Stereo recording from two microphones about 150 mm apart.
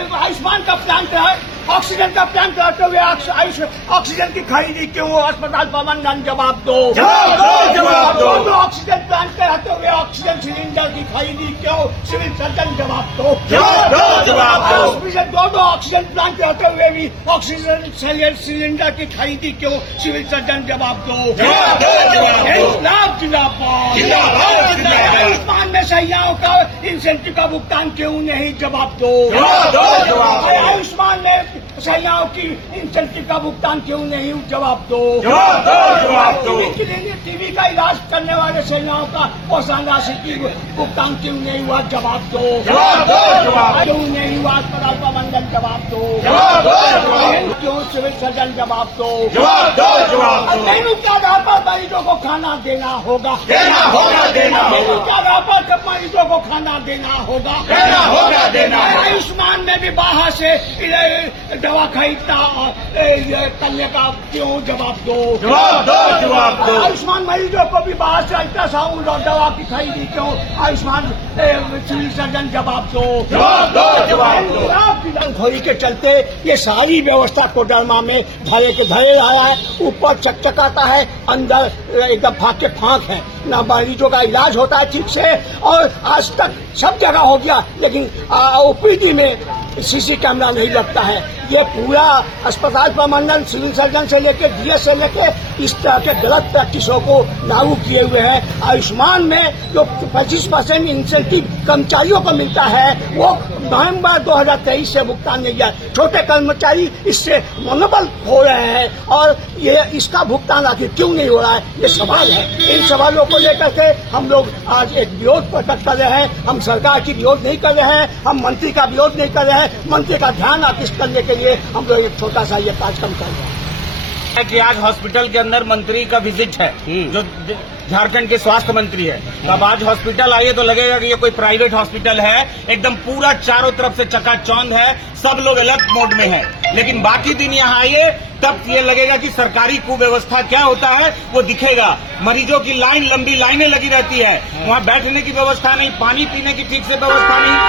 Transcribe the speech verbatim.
आयुष्मान का प्लांट है, ऑक्सीजन का प्लांट करते हुए ऑक्सीजन की खरीदी क्यों? अस्पताल प्रबंधन जवाब दो, जवाब दो, जवाब दो। ऑक्सीजन प्लांट कराते हुए ऑक्सीजन सिलेंडर की खरीदी क्यों? सिविल सर्जन जवाब दो, जवाब दो, जवाब दो। दो दो ऑक्सीजन प्लांट कराते हुए भी ऑक्सीजन सिलेंडर की खरीदी क्यों? सिविल सर्जन जवाब दो, जवाब दो, जवाब दो। आयुष्मान में सैयाओं का इंसेंटिव का भुगतान क्यों नहीं? जवाब दो, जवाब दो, जवाब दो। आयुष्मान में सैयाओं की इंसेंटिव का भुगतान क्यों नहीं? जवाब दो, जवाब दो, जवाब दो। टीबी का इलाज करने वाले सैयाओं का पोषण राशि की भुगतान क्यों नहीं हुआ? जवाब दो, जवाब दो, जवाब क्यों नहीं हुआ? अस्पताल प्रबंधन जवाब दो, जवाब दो, जवाब क्यों? सिविल सर्जन जवाब दो, जवाब दो, जवाब दो। मेनू के आधार पर मरीजों को खाना देना होगा, देना होगा, देना मेनू के आधार पर मरीजों को खाना देना होगा, देना होगा, देना। आयुष्मान में भी बाहर से दवा खरीदता करने का क्यों? जवाब दो, जवाब दो, जवाब दो। आयुष्मान मरीजों को भी बाहर से अल्ट्रासाउंड और दवा की खरीदी क्यों? आयुष्मान सिविल सर्जन जवाब दो, जवाब दो, जवाब दो। घोड़ी के चलते ये सारी व्यवस्था कोडरमा में भरे के भरे रहा है। ऊपर चकचकाता है, अंदर एकदम फाक के फांक है, ना मरीजों का इलाज होता है ठीक से। और आज तक सब जगह हो गया, लेकिन ओपीडी में सीसी कैमरा नहीं लगता है। ये पूरा अस्पताल प्रबंधन सिविल सर्जन से लेकर डीएस से लेकर इस तरह के गलत प्रैक्टिसों को लागू किए हुए हैं। आयुष्मान में जो पच्चीस परसेंट इंसेंटिव कर्मचारियों को मिलता है वो नवम्बर दो हजार तेईस से भुगतान नहीं है। छोटे कर्मचारी इससे मनोबल खो रहे हैं और ये इसका भुगतान आखिर क्यों नहीं हो रहा है, ये सवाल है। इन सवालों को लेकर के हम लोग आज एक विरोध प्रकट कर रहे हैं। हम सरकार की विरोध नहीं कर रहे हैं, हम मंत्री का विरोध नहीं कर रहे हैं। मंत्री का ध्यान आकृष्ट करने के लिए हम लोग एक छोटा सा ये कार्यक्रम कर रहे हैं कि आज हॉस्पिटल के अंदर मंत्री का विजिट है, जो झारखंड के स्वास्थ्य मंत्री है। अब आज हॉस्पिटल आइए तो लगेगा कि ये कोई प्राइवेट हॉस्पिटल है। एकदम पूरा चारों तरफ से चकाचौंध है, सब लोग अलर्ट मोड में हैं। लेकिन बाकी दिन यहाँ आइए तब ये लगेगा कि सरकारी कुव्यवस्था क्या होता है वो दिखेगा। मरीजों की लाइन, लंबी लाइनें लगी रहती है, वहाँ बैठने की व्यवस्था नहीं, पानी पीने की ठीक से व्यवस्था नहीं।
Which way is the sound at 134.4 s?
45° left (ahead or behind).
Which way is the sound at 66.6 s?
30° left (ahead or behind).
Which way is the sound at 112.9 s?
25° left (ahead or behind).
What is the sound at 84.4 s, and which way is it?
Speech, 30° left (ahead or behind).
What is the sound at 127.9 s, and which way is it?
A man's voice, 35° left (ahead or behind).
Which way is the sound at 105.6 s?
25° left (ahead or behind).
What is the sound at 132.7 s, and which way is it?
A man's voice, 45° left (ahead or behind).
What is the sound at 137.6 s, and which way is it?
A man's voice, 40° left (ahead or behind).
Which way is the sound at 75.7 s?
40° left (ahead or behind).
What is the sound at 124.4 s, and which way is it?
A man's voice, 40° left (ahead or behind).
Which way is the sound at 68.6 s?
Centre (ahead or behind).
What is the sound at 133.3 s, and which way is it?
A man's voice, 35° left (ahead or behind).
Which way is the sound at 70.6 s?
20° right (ahead or behind).